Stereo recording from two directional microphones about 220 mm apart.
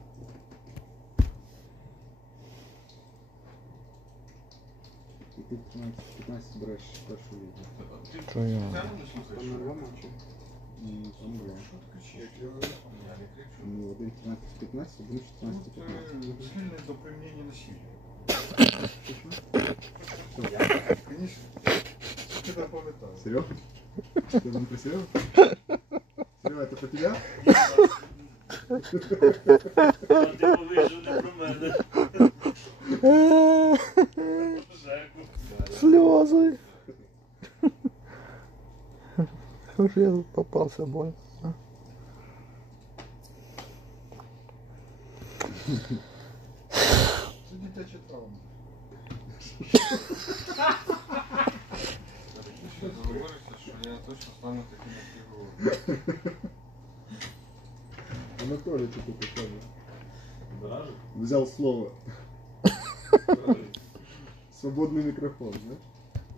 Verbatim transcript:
пятнадцать брешь, прошу видео. Что я? По-нормальному что? Не, по-моему. Ну, вот тринадцать пятнадцать, один шестнадцать пятнадцать. Сильное до применения насилия. Конечно. Что-то памятаю. Серега? Ты там про Серегу? Серега, это про тебя? Ти повижу не про мене. Слезы. Уж я тут попался больно. Что дитяча травма? Що ти говоришся, що я точно стану таким фігуром. Анатолий что-то такое. Дорожит? Взял слово. Свободный микрофон, да?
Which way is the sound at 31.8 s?
20° right (ahead or behind).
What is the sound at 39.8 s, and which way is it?
Speech, 15° right (ahead or behind).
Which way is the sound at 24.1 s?
25° right (ahead or behind).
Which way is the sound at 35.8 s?
20° right (ahead or behind).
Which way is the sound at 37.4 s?
15° right (ahead or behind).